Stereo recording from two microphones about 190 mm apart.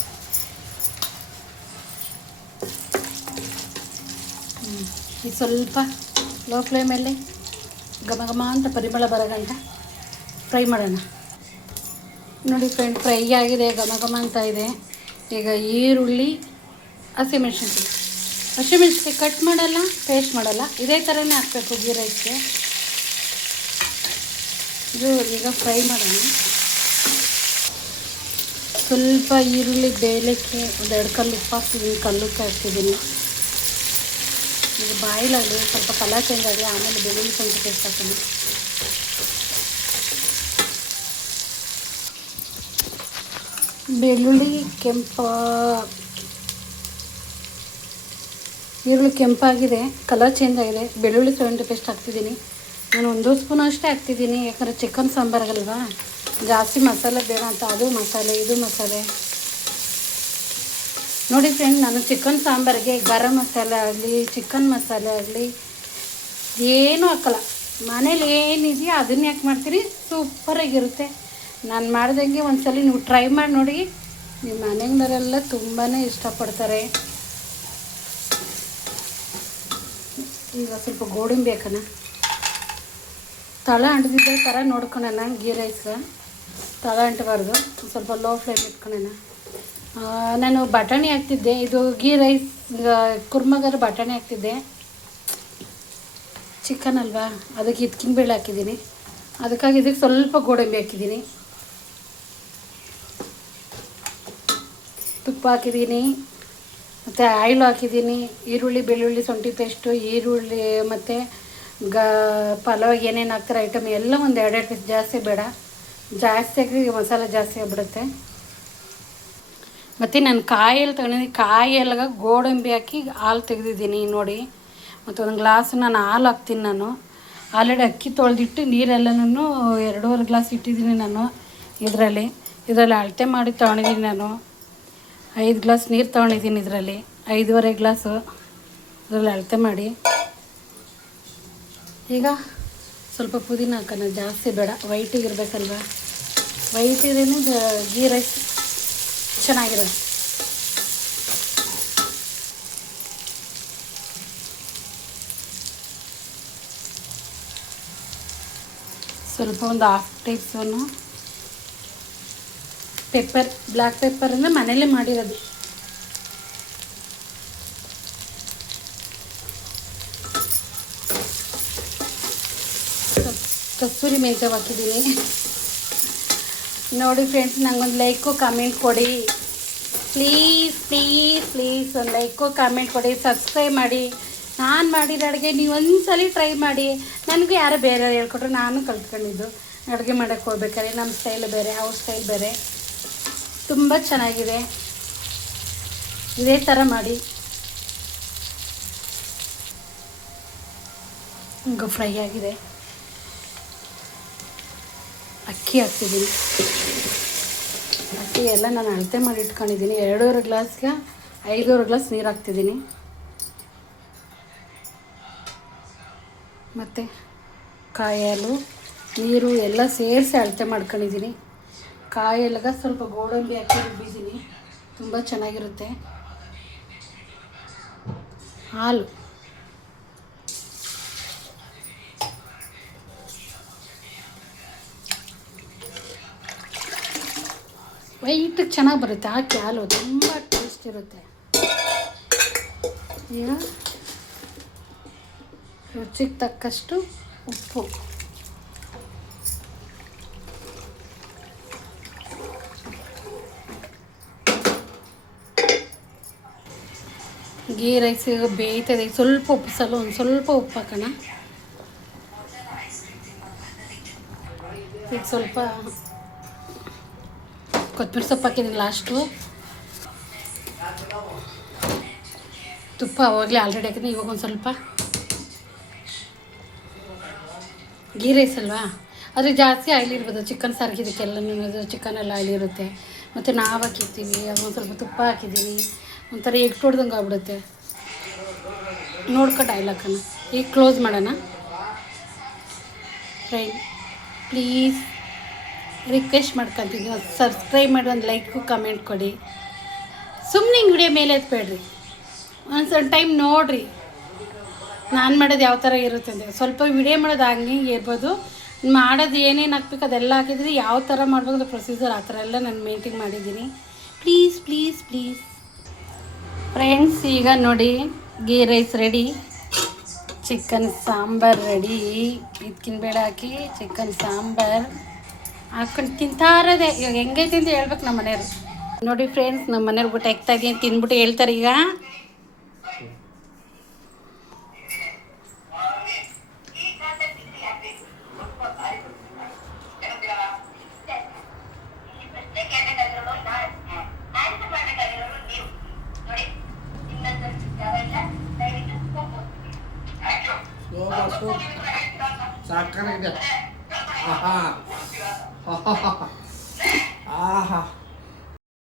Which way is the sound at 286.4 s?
10° left (ahead or behind).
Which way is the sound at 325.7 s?
Centre (ahead or behind).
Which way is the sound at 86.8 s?
10° left (ahead or behind).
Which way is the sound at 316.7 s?
Centre (ahead or behind).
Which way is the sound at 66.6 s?
10° left (ahead or behind).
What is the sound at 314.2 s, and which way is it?
A woman's voice, centre (ahead or behind).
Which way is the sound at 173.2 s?
35° right (ahead or behind).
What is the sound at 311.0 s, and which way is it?
A woman's voice, 5° left (ahead or behind).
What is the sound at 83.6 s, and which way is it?
Speech, 15° left (ahead or behind).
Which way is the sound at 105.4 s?
10° left (ahead or behind).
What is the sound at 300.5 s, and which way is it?
A woman's voice, centre (ahead or behind).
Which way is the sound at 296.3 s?
Centre (ahead or behind).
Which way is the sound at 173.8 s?
20° left (ahead or behind).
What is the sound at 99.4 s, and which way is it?
Speech, 5° left (ahead or behind).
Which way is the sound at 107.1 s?
5° left (ahead or behind).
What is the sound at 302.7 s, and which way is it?
A woman's voice, 5° left (ahead or behind).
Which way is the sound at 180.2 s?
10° left (ahead or behind).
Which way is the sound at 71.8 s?
5° left (ahead or behind).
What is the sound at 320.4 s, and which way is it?
A woman's voice, 10° right (ahead or behind).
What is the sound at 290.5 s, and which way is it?
A woman's voice, 5° left (ahead or behind).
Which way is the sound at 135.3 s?
5° right (ahead or behind).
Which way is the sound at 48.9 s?
20° right (ahead or behind).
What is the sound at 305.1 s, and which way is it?
A woman's voice, 5° left (ahead or behind).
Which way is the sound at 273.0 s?
Centre (ahead or behind).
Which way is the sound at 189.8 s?
10° left (ahead or behind).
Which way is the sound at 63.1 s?
Centre (ahead or behind).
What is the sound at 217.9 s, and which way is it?
Speech, 10° left (ahead or behind).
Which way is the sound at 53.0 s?
5° left (ahead or behind).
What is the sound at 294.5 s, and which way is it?
A woman's voice, centre (ahead or behind).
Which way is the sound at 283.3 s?
Centre (ahead or behind).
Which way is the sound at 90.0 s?
10° left (ahead or behind).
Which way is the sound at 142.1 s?
5° left (ahead or behind).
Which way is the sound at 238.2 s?
5° left (ahead or behind).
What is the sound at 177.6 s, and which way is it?
A woman's voice, 10° left (ahead or behind).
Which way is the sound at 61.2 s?
Centre (ahead or behind).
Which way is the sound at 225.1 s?
20° left (ahead or behind).